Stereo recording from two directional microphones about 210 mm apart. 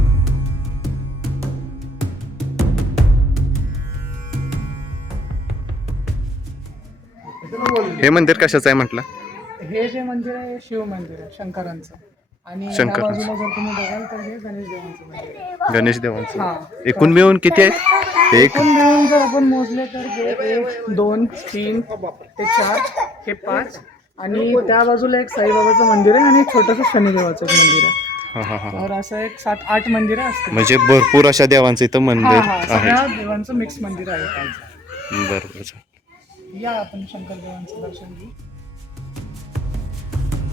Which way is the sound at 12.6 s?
Centre (ahead or behind).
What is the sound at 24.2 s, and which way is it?
A child's voice, 25° left (ahead or behind).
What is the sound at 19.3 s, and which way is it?
Speech, 15° left (ahead or behind).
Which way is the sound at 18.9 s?
40° right (ahead or behind).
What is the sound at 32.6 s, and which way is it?
Speech, centre (ahead or behind).